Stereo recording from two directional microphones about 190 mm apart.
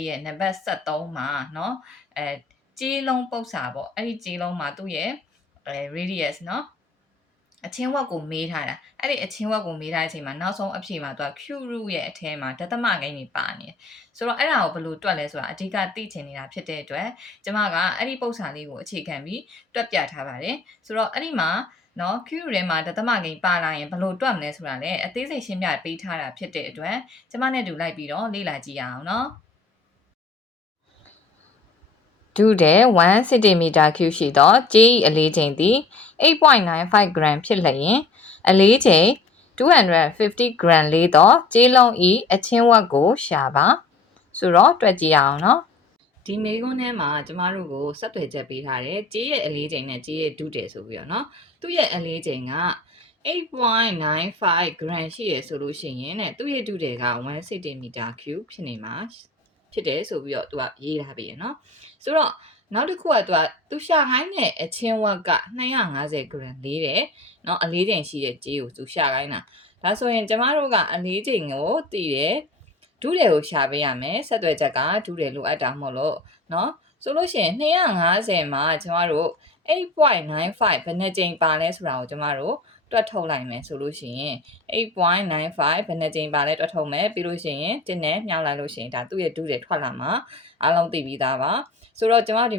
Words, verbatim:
ရဲ့နံပါတ်၁၃မှာเนาะအဲကြေးလုံးပု္ပ္ပစာပေါ့အဲ့ဒီကြေးလုံးမှာသူ့ရဲ့အဲ radius เนาะအချင်းဝက်ကိုမေးထားတာအဲ့ဒီအချင်းဝက်ကိုမေးထားတဲ့အချိန်မှာနောက်ဆုံးအဖြေမှာသူက q root ရဲ့အထဲမှာဒသမကိန်းတွေပါနေတယ်ဆိုတော့အဲ့ဒါကိုဘယ်လိုတွက်လဲဆိုတာအဓိကသိချင်နေတာဖြစ်တဲ့အတွက်ကျွန်မကအဲ့ဒီပု္ပ္ပစာလေးကိုအခြေခံပြီးတွက်ပြထားပါတယ်ဆိုတော့အဲ့ဒီမှာနော် Q ထဲမှာဒသမကိန်းပါလာရင်ဘယ်လိုတွက်မလဲဆိုတာလည်းအသေးစိတ်ရှင်းပြပေးထားတာဖြစ်တဲ့အတွက်ကျွန်မနဲ့တူလိုက်ပြီးတော့လေ့လာကြည့်ရအောင်နော်ဒုတဲ့one centimeter cube ရှိသောကြေး၏အလေးချိန်သည်eight point nine five gram ဖြစ်လျင်အလေးချိန်two hundred fifty gram လေးသောကြေးလုံး၏အချင်းဝက်ကိုရှာပါဆိုတော့တွက်ကြည့်ရအောင်နော်ဒီမေကွန်းထဲမှာကျမတို့ကိုဆက်သွယ်ချက်ပေးထားတယ်ကြေးရဲ့အလေးချိန်နဲ့ကြေးရဲ့ဒုတယ်ဆိုပြီးတော့เนาะသူ့ရဲ့အလေးချိန်ကeight point nine five gram ရှိရဆိုလို့ရှိရင်တဲ့သူ့ရဲ့ဒုတယ်ကone centimeter cube ဖြစ်နေမှာဖြစ်တယ်ဆိုပြီးတော့သူကရေးထားပြီเนาะဆိုတော့နောက်တစ်ခုကသူကသူရှာခိုင်းတဲ့အချင်းဝက်ကtwo hundred fifty gram လေးတယ်เนาะအလေးချိန်ရှိတဲ့ကြေးကိုသူရှာခိုင်းတာဒါဆိုရင်ကျမတို့ကအလေးချိန်ကိုသိတယ်ဒုတယ်ကိုရှာပေးရမယ်ဆက်သွယ်ချက်ကဒုတယ်လိုအပ်တာမဟုတ်လို့เนาะဆိုလို့ရှိရင်two hundred fiftyမှာကျမတို့eight point nine fiveဘယ်နှကြိမ်ပါလဲဆိုတာကိုကျမတို့တွက်ထုတ်လိုက်မယ်ဆိုလို့ရှိရင်eight point nine fiveဘယ်နှကြိမ်ပါလဲတွက်ထုတ်မယ်ပြီးလို့ရှိရင်oneနဲ့မြောက်လိုက်လို့ရှိရင်ဒါသူ့ရဲ့ဒုတယ်ထွက်လာမှာအားလုံးသိပြီးသားပါဆိုတော့ကျမဒီ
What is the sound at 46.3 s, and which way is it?
A woman's voice, 30° right (ahead or behind).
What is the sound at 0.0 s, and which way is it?
A woman's voice, centre (ahead or behind).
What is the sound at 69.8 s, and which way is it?
Speech, 30° right (ahead or behind).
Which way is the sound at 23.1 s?
Centre (ahead or behind).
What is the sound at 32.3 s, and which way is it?
Speech, 5° left (ahead or behind).